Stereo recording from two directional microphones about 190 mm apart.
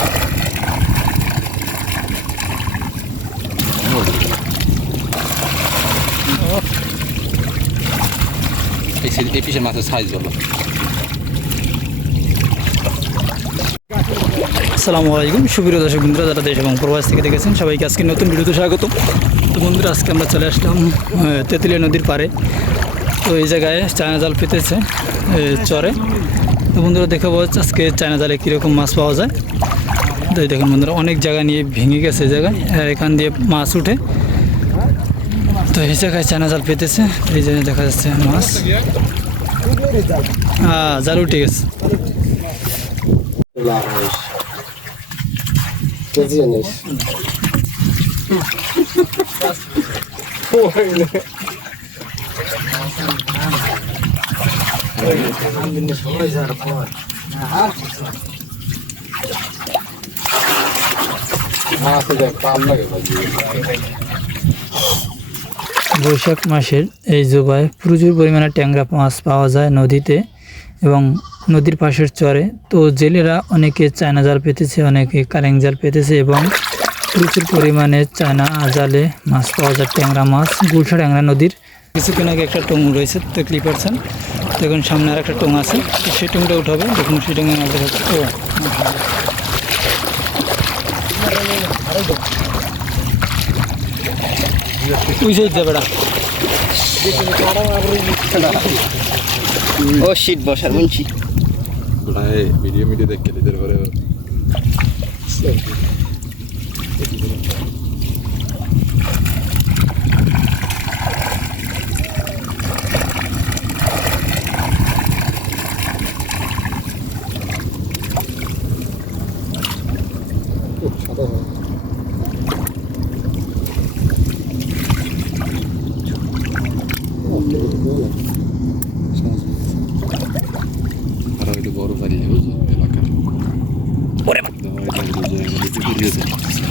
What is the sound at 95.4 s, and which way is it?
Speech, 40° right (ahead or behind).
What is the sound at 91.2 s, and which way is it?
Boat, centre (ahead or behind).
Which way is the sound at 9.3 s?
55° right (ahead or behind).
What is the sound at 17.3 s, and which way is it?
Speech, 15° right (ahead or behind).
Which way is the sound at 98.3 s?
50° right (ahead or behind).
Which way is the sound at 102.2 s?
55° right (ahead or behind).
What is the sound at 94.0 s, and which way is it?
Boat, 60° right (ahead or behind).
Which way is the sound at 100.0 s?
40° right (ahead or behind).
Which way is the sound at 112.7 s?
10° right (ahead or behind).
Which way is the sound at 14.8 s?
10° right (ahead or behind).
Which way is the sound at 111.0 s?
10° right (ahead or behind).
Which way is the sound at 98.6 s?
35° right (ahead or behind).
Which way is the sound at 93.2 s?
Centre (ahead or behind).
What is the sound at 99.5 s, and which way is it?
Boat, 20° right (ahead or behind).